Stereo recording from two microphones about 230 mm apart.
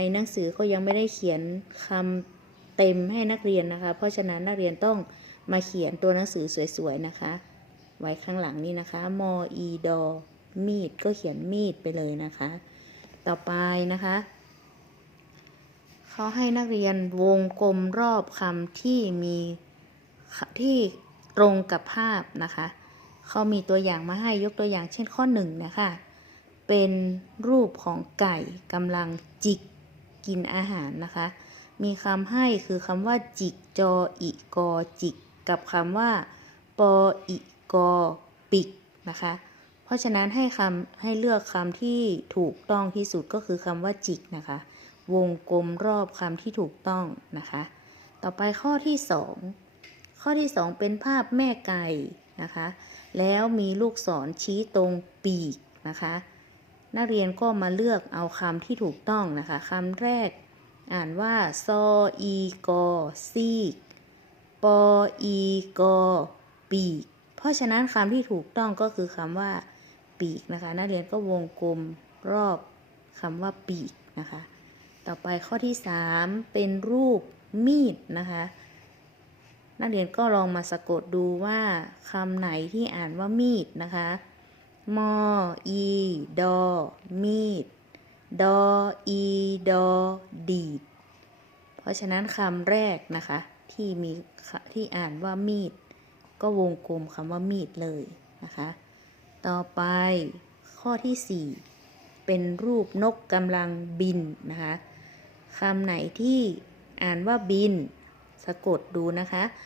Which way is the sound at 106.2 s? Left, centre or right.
Right.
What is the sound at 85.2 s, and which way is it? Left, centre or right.
A woman's voice, right.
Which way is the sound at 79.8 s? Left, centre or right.
Right.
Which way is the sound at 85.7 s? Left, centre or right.
Right.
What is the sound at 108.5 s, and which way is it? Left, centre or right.
A woman's voice, right.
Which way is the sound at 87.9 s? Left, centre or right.
Right.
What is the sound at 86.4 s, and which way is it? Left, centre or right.
A woman's voice, right.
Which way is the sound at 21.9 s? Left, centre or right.
Right.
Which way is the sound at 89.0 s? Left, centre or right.
Right.